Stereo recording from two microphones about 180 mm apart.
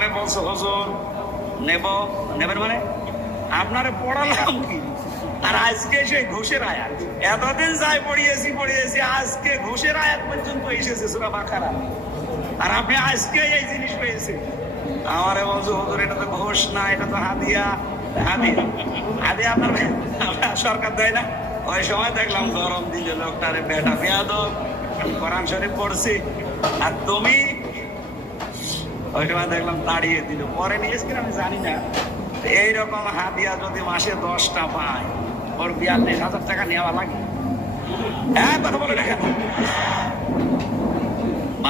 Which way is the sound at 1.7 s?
15° left (ahead or behind).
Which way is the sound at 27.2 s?
90° left.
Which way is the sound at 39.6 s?
90° left.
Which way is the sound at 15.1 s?
10° left (ahead or behind).